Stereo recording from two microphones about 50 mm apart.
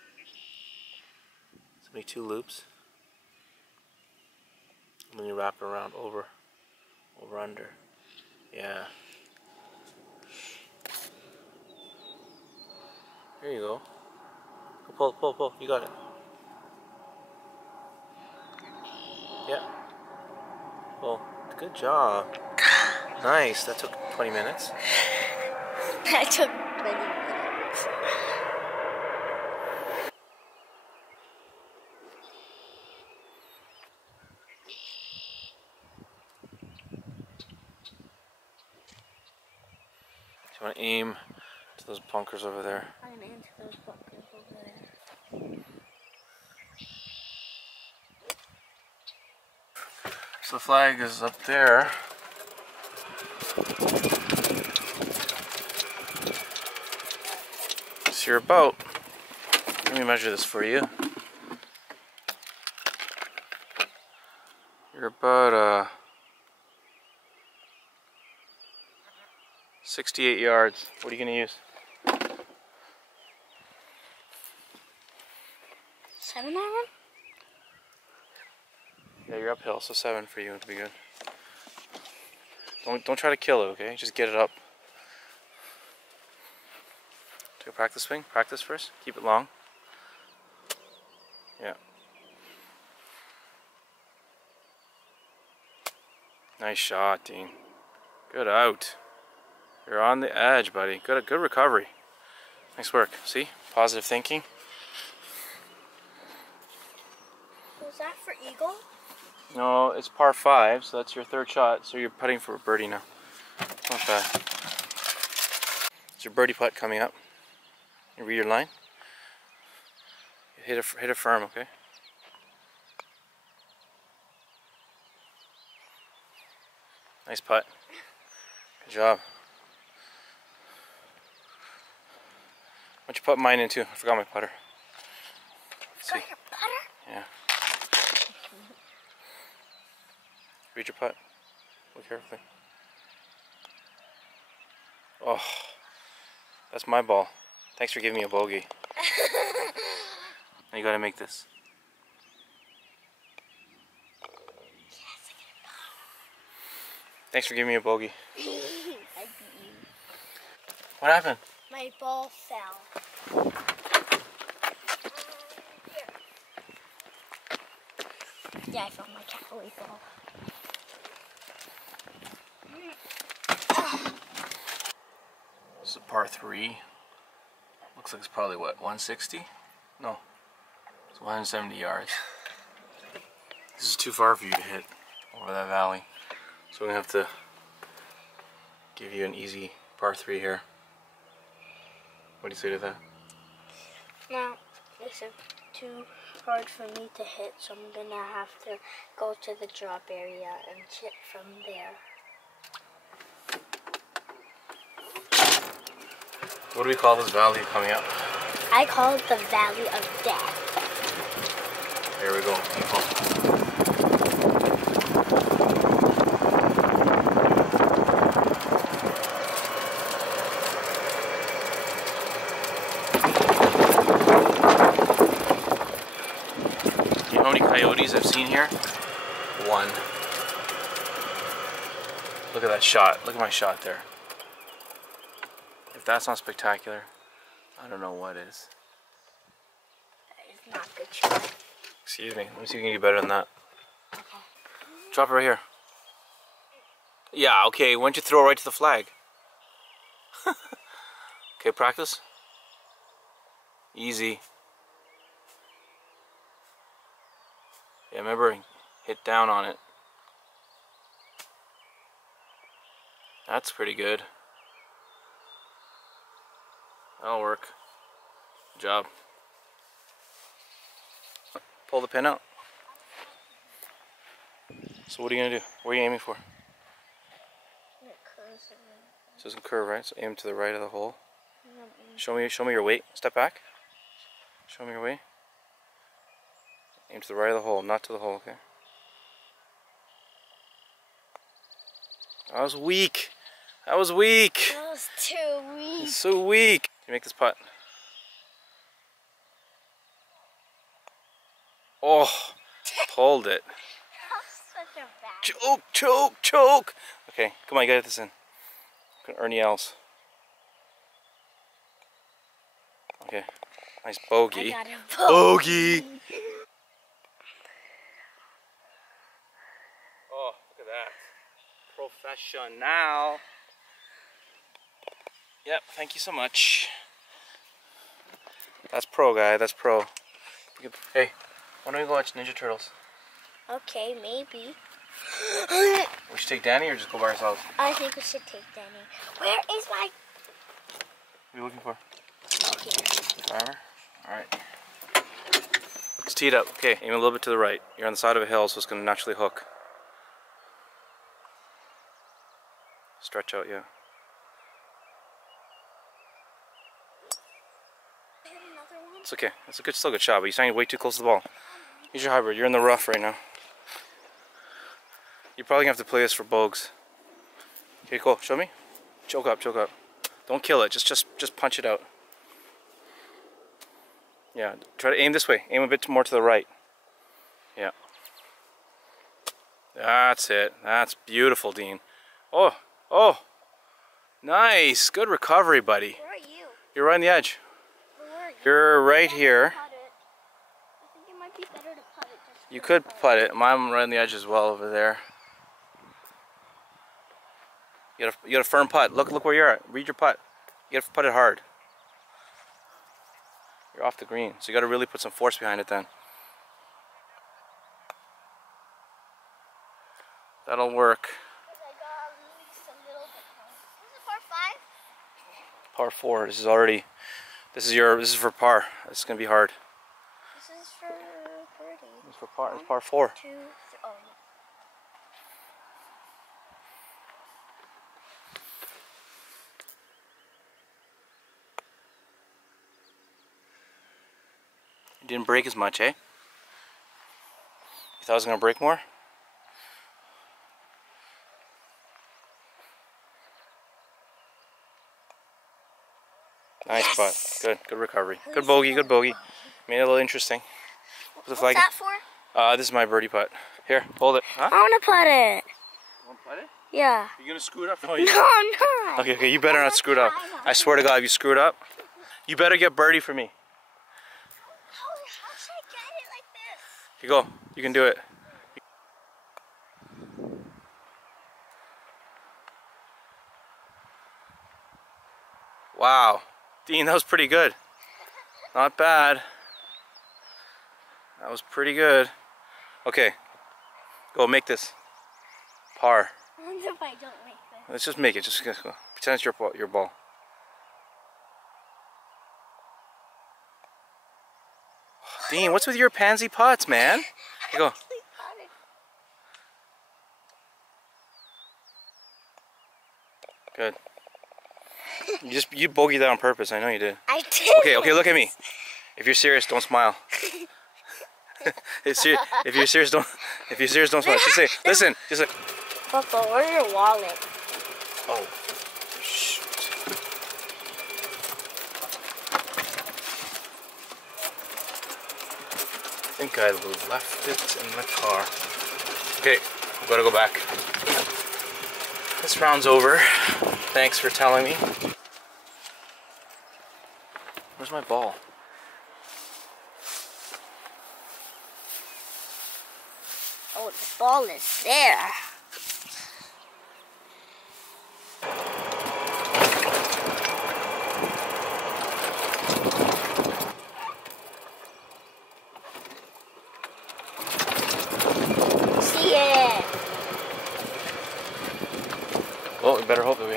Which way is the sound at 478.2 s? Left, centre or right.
Centre.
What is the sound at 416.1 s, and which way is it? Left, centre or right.
Speech, left.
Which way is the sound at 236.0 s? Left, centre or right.
Centre.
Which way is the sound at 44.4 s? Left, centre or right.
Left.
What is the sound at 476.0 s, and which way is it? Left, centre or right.
Speech, centre.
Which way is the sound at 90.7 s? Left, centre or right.
Centre.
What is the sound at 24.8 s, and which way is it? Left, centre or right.
Speech, centre.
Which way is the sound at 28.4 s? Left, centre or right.
Centre.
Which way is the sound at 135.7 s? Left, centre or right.
Left.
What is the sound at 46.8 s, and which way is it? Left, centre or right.
Bird, centre.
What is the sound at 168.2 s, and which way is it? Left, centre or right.
Speech, centre.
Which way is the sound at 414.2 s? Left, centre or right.
Centre.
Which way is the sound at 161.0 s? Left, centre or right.
Centre.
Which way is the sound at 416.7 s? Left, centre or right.
Centre.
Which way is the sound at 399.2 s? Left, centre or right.
Centre.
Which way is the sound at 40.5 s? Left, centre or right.
Centre.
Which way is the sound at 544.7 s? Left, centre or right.
Centre.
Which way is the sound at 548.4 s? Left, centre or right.
Centre.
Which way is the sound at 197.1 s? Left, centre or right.
Centre.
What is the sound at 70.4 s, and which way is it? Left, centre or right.
Speech, centre.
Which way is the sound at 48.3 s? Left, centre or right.
Centre.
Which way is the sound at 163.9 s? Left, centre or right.
Right.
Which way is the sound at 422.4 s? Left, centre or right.
Right.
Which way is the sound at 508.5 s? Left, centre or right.
Centre.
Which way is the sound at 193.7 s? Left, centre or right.
Centre.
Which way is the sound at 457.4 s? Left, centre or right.
Centre.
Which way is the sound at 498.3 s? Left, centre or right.
Centre.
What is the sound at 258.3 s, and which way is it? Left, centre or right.
Speech, centre.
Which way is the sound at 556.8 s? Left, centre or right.
Left.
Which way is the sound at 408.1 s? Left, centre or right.
Centre.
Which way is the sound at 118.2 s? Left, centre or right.
Centre.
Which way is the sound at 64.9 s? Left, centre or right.
Centre.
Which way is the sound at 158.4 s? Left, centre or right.
Left.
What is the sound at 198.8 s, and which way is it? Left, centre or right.
Speech, centre.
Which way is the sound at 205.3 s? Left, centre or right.
Centre.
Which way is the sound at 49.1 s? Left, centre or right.
Centre.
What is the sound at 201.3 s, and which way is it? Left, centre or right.
Speech, centre.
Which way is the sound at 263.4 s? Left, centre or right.
Centre.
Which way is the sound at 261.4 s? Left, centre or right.
Centre.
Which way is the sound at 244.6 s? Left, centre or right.
Right.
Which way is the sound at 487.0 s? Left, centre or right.
Left.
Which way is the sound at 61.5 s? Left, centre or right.
Right.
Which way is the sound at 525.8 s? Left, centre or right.
Centre.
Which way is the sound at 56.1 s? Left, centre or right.
Centre.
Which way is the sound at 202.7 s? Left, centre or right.
Centre.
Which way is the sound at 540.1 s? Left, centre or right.
Centre.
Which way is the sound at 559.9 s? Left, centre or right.
Centre.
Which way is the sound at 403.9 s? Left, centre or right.
Centre.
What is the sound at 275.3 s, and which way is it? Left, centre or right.
Speech, centre.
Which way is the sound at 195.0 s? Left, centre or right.
Centre.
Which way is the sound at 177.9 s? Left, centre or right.
Centre.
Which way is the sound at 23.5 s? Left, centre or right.
Centre.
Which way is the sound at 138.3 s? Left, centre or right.
Centre.